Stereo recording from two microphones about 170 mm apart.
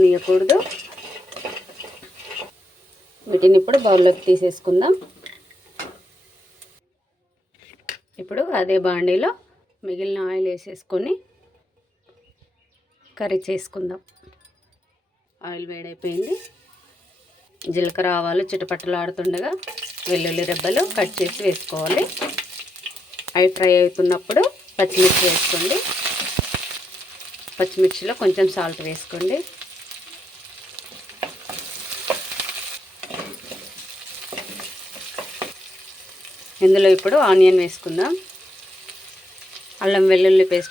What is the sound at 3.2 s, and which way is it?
Speech, 20° right (ahead or behind).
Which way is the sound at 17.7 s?
15° left (ahead or behind).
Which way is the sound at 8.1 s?
10° left (ahead or behind).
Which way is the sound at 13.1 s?
Centre (ahead or behind).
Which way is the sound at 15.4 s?
20° left (ahead or behind).